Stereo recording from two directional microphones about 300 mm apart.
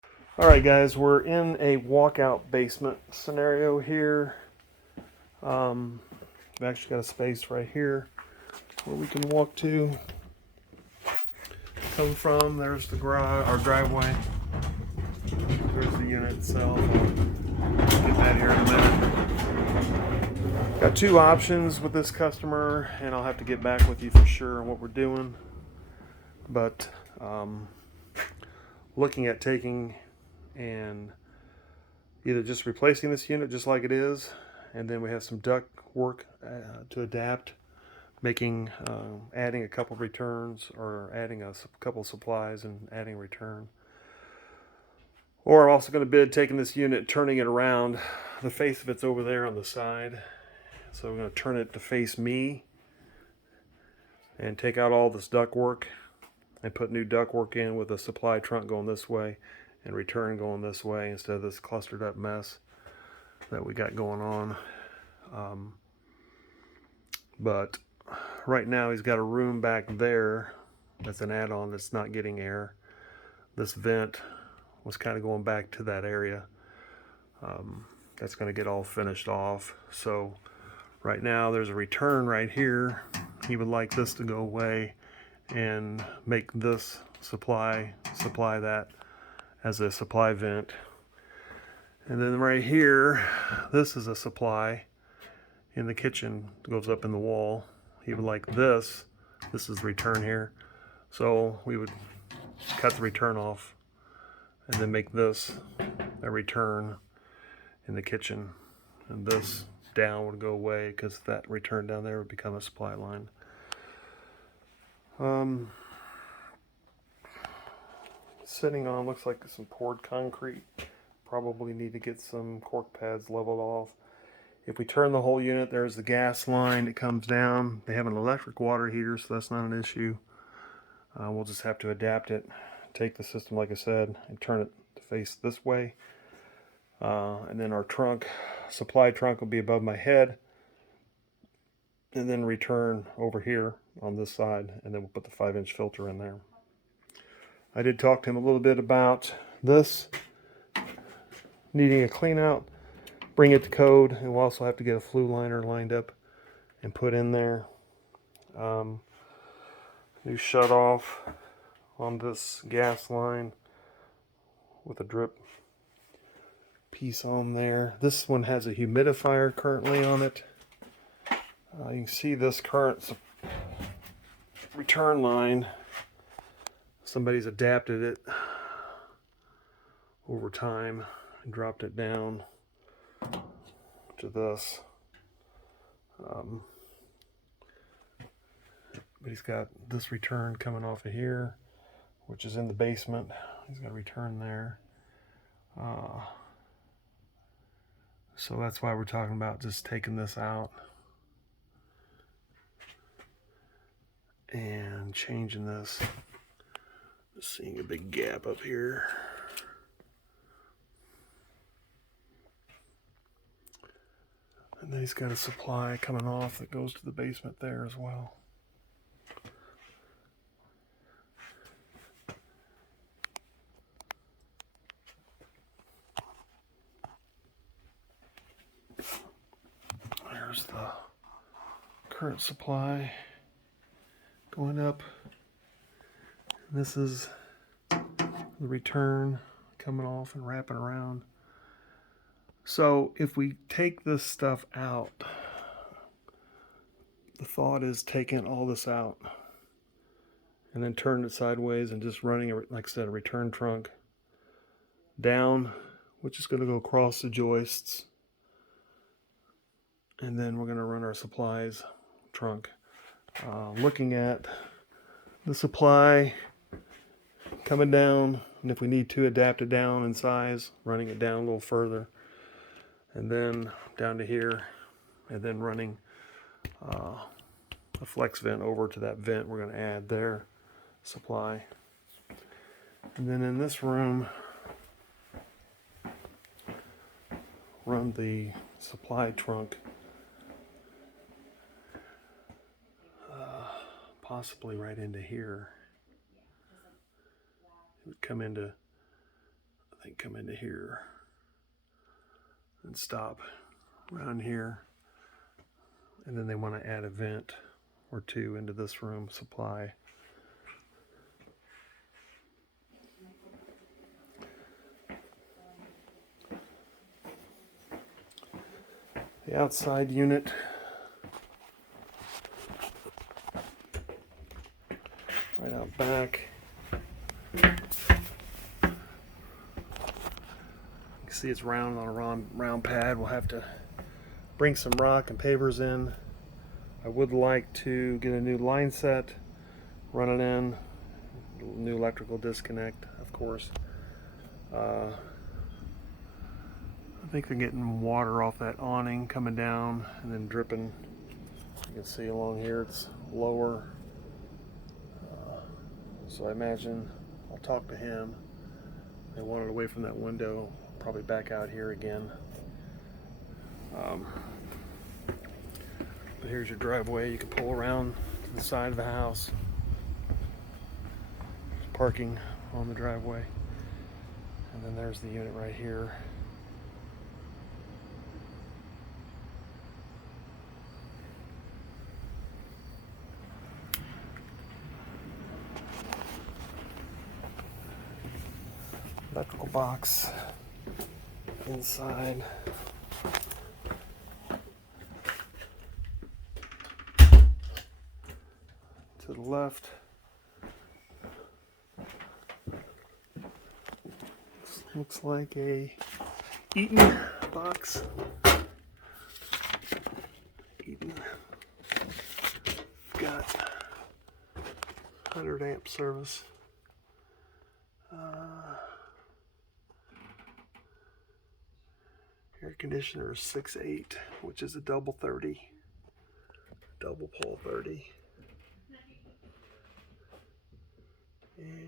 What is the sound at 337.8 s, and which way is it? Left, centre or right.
Speech, left.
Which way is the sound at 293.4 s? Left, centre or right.
Centre.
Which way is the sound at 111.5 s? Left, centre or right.
Centre.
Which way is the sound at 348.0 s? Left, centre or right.
Centre.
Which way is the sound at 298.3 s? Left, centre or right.
Centre.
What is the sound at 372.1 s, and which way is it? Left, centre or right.
Speech, left.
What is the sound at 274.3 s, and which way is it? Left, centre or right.
Speech, left.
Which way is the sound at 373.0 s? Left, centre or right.
Centre.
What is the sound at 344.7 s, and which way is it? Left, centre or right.
Speech, left.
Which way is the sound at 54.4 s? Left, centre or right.
Centre.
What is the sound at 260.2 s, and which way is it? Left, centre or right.
Speech, centre.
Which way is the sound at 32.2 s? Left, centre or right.
Centre.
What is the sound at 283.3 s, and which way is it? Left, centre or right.
Speech, centre.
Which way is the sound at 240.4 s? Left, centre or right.
Centre.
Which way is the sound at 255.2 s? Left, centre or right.
Centre.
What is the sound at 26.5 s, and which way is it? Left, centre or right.
Speech, centre.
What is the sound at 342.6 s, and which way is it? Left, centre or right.
Speech, left.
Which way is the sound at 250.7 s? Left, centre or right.
Centre.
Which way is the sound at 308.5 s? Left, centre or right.
Centre.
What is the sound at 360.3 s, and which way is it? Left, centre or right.
Speech, left.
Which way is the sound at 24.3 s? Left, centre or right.
Centre.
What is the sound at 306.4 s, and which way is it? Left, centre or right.
Speech, centre.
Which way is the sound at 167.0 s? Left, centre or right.
Left.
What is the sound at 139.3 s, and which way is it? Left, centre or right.
Speech, centre.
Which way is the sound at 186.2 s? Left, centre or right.
Centre.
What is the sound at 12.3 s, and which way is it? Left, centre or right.
Speech, centre.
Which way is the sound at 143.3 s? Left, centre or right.
Left.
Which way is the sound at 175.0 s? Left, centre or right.
Centre.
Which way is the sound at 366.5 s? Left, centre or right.
Centre.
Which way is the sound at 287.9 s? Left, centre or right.
Centre.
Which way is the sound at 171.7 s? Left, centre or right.
Centre.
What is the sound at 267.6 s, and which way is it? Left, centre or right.
Speech, centre.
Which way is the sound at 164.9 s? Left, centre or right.
Centre.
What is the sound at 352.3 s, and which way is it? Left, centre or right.
Speech, centre.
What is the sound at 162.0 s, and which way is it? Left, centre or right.
Speech, centre.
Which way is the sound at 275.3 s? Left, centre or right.
Centre.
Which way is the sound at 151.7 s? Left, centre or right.
Centre.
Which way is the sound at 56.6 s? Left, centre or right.
Centre.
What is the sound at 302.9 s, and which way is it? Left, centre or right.
Speech, centre.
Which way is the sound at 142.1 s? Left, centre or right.
Centre.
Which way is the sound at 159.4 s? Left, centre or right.
Centre.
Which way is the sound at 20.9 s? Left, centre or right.
Centre.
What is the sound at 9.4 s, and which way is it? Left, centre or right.
Speech, left.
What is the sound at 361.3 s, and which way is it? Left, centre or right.
Speech, centre.